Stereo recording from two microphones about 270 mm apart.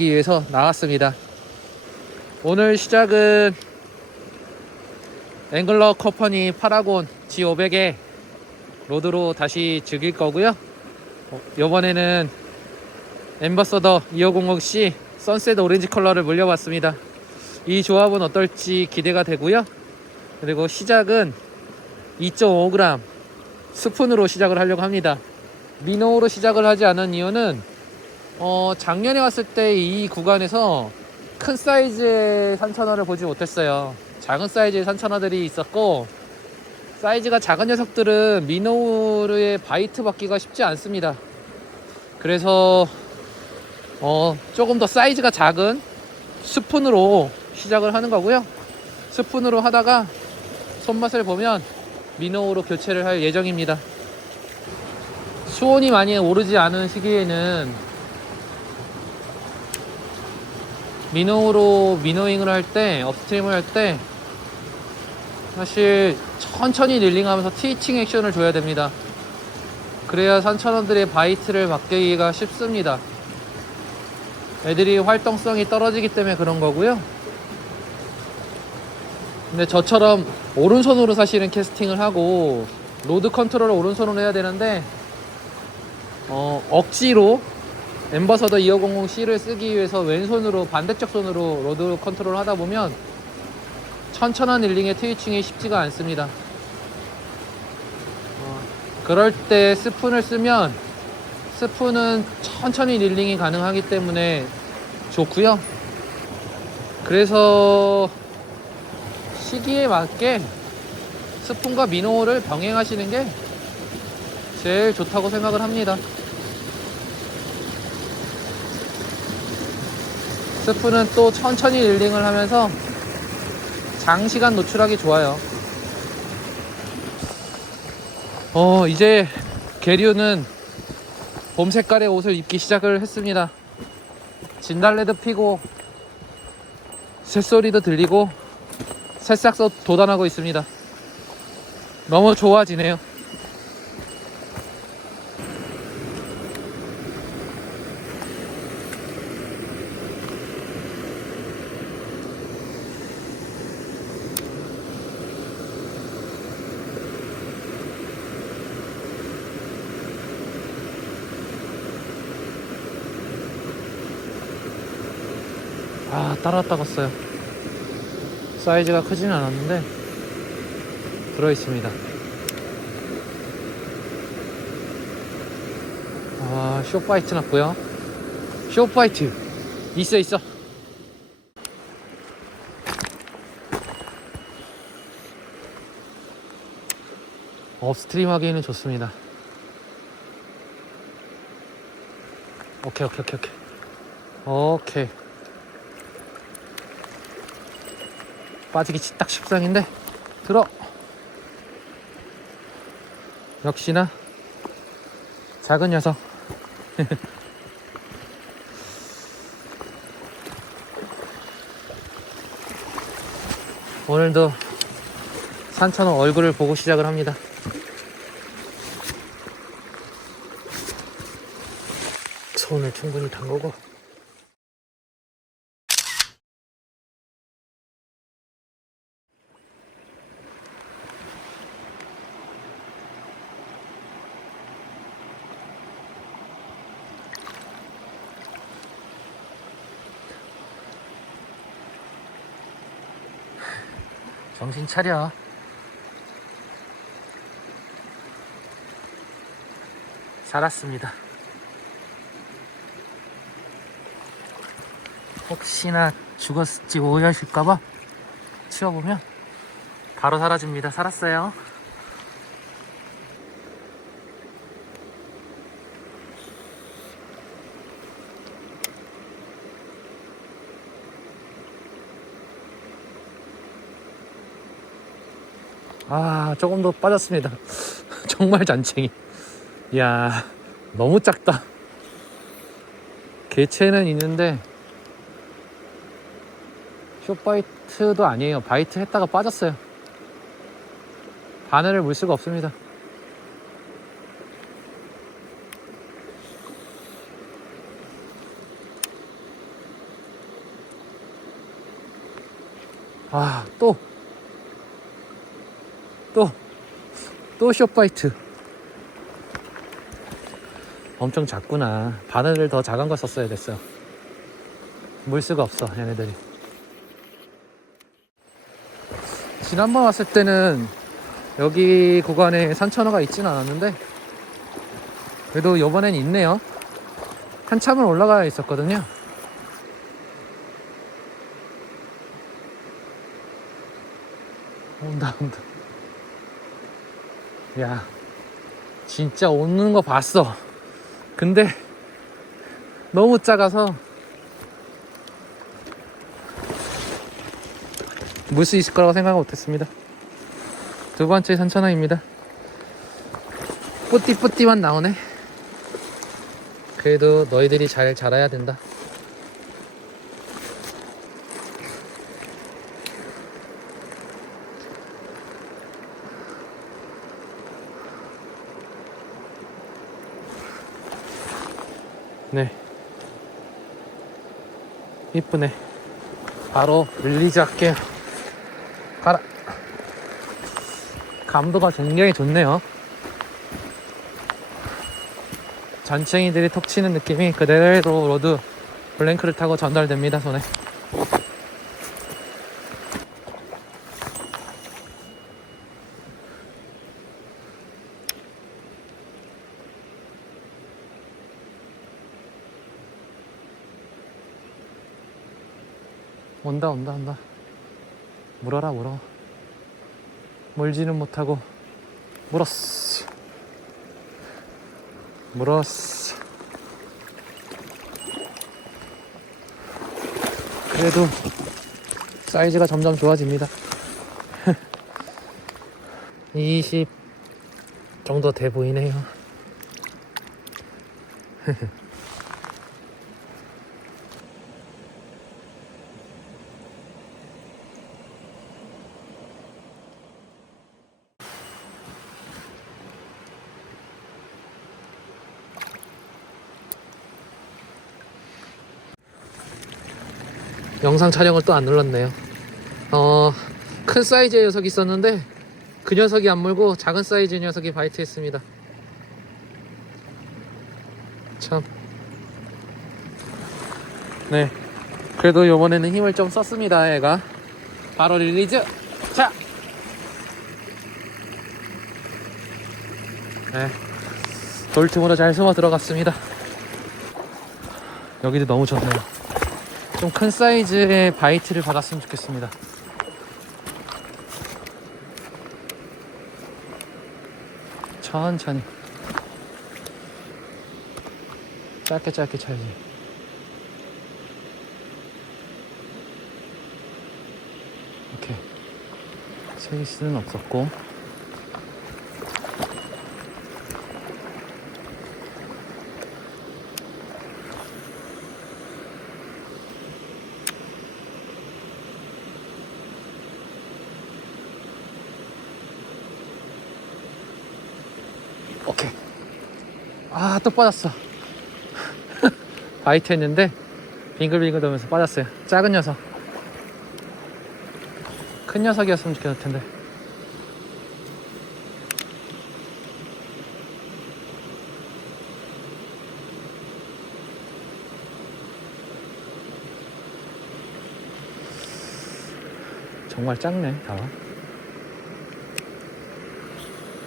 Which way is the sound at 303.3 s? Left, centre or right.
Centre.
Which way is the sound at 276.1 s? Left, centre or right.
Centre.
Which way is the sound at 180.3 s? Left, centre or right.
Centre.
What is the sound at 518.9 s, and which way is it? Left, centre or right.
Boat, centre.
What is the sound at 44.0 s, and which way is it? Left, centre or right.
Speech, centre.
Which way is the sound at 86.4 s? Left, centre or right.
Centre.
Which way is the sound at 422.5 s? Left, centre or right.
Centre.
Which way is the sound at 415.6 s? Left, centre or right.
Centre.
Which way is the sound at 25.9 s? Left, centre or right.
Centre.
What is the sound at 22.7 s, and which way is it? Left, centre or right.
Speech, centre.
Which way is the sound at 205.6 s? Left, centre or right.
Centre.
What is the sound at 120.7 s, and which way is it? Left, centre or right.
Speech, centre.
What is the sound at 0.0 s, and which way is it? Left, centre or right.
Speech, centre.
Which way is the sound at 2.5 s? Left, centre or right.
Centre.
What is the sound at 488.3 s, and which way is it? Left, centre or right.
Speech, centre.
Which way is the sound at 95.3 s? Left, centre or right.
Centre.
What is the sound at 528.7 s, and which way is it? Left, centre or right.
Speech, centre.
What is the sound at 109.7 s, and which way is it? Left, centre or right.
Speech, centre.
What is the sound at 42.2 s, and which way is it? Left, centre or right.
Speech, centre.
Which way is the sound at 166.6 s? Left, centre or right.
Centre.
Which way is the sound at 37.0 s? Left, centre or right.
Centre.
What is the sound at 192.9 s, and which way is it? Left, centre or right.
Speech, centre.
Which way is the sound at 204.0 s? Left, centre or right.
Centre.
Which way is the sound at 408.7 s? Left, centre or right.
Centre.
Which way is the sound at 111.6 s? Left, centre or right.
Centre.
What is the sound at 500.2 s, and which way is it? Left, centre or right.
Speech, centre.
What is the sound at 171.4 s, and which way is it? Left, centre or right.
Speech, centre.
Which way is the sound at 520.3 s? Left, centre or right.
Centre.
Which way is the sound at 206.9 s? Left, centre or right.
Centre.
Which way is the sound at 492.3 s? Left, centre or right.
Centre.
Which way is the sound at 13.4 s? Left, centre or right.
Centre.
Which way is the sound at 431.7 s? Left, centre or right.
Centre.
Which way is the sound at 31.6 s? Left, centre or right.
Centre.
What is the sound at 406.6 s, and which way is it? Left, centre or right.
Speech, centre.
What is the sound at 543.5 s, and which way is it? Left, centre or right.
Speech, centre.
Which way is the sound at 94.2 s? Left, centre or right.
Centre.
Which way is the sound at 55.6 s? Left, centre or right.
Centre.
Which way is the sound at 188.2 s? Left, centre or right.
Centre.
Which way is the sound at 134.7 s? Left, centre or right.
Centre.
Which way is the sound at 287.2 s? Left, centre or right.
Centre.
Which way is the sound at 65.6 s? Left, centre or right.
Centre.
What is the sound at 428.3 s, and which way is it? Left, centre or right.
Speech, centre.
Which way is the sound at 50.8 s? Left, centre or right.
Centre.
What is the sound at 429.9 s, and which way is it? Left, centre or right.
Boat, centre.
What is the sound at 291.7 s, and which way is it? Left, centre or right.
Speech, centre.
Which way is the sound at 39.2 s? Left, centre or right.
Centre.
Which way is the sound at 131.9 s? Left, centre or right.
Centre.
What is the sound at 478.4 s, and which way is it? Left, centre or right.
Speech, centre.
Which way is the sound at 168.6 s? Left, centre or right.
Centre.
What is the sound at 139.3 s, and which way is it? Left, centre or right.
Speech, centre.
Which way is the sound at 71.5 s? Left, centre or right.
Centre.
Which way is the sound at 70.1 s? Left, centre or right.
Centre.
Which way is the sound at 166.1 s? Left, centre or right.
Centre.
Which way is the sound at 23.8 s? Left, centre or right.
Centre.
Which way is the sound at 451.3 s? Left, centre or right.
Centre.